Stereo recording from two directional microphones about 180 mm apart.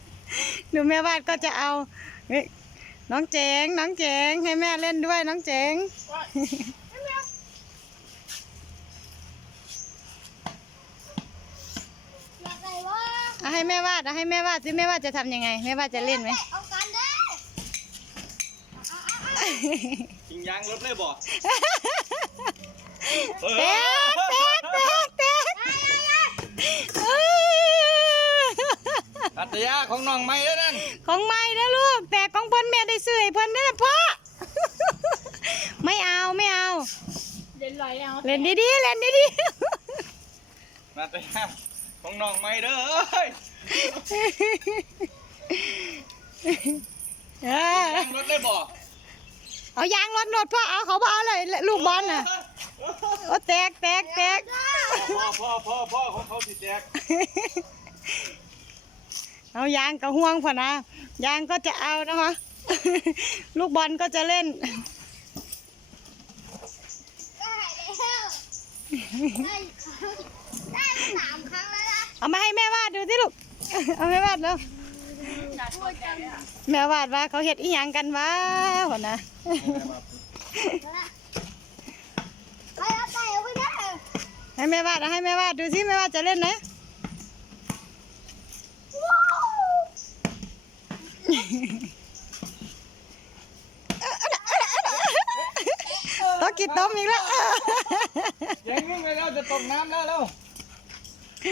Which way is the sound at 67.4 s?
25° left (ahead or behind).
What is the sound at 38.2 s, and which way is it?
Speech, centre (ahead or behind).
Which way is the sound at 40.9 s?
30° right (ahead or behind).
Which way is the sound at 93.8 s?
5° right (ahead or behind).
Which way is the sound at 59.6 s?
5° right (ahead or behind).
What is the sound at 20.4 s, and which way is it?
Speech, 65° right (ahead or behind).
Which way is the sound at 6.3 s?
5° right (ahead or behind).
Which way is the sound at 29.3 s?
35° right (ahead or behind).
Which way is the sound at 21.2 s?
Centre (ahead or behind).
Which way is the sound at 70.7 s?
45° left (ahead or behind).